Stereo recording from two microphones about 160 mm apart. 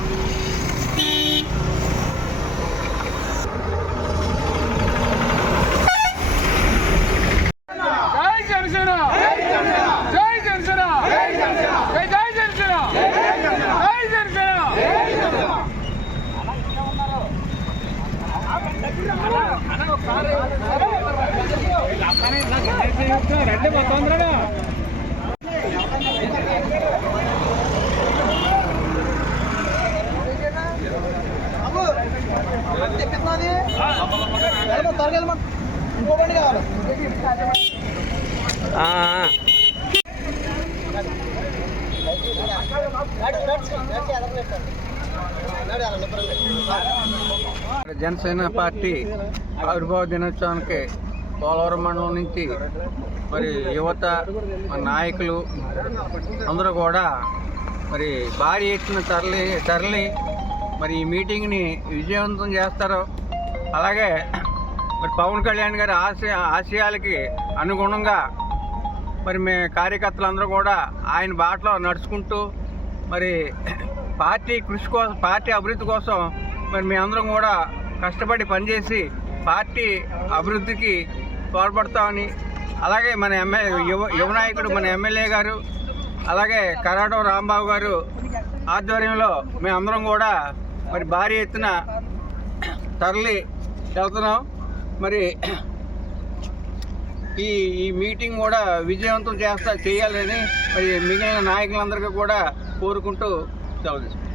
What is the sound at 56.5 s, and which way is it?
Speech, 35° right (ahead or behind).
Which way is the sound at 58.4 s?
30° right (ahead or behind).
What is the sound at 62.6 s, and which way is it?
Speech, 5° right (ahead or behind).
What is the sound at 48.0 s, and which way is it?
Speech, 30° right (ahead or behind).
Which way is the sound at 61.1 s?
40° right (ahead or behind).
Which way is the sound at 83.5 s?
5° right (ahead or behind).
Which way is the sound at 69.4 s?
10° right (ahead or behind).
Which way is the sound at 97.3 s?
5° right (ahead or behind).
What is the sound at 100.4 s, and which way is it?
Speech, 60° right (ahead or behind).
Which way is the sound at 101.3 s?
10° right (ahead or behind).